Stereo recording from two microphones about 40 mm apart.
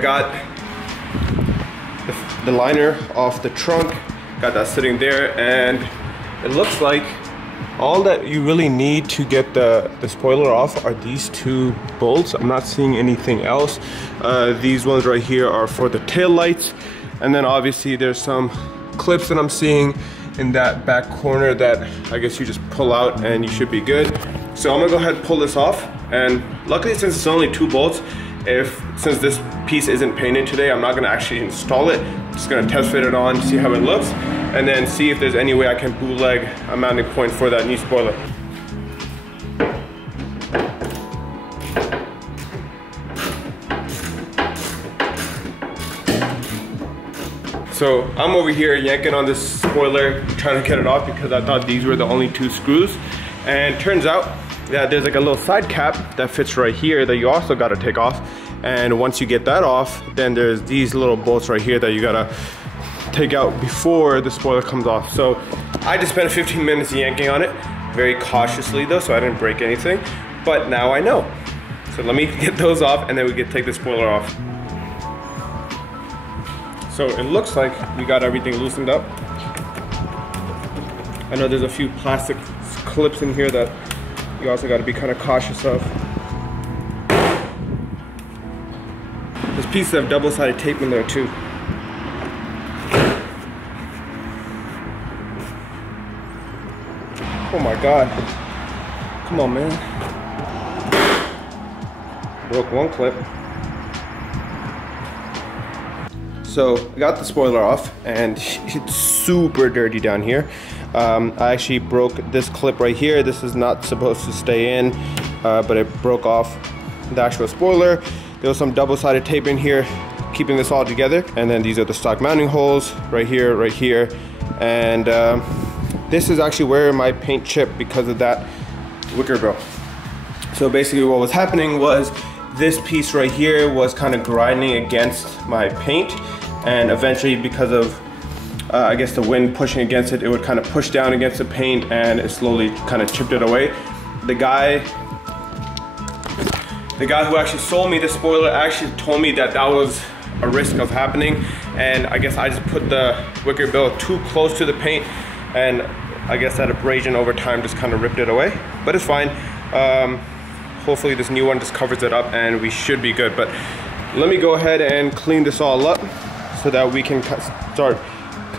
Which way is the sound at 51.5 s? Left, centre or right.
Right.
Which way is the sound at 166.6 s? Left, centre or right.
Centre.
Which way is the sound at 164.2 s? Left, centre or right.
Right.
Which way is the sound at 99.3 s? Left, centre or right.
Centre.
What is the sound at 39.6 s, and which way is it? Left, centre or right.
Music, centre.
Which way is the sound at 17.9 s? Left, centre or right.
Centre.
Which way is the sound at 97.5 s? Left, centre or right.
Centre.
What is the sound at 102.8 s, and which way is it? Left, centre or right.
Speech, centre.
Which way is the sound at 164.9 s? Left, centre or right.
Centre.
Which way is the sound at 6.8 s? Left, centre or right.
Right.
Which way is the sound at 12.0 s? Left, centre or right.
Centre.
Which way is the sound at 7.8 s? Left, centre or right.
Centre.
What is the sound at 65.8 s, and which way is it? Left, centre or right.
Speech, centre.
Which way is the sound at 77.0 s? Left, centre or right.
Centre.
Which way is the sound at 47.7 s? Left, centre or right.
Centre.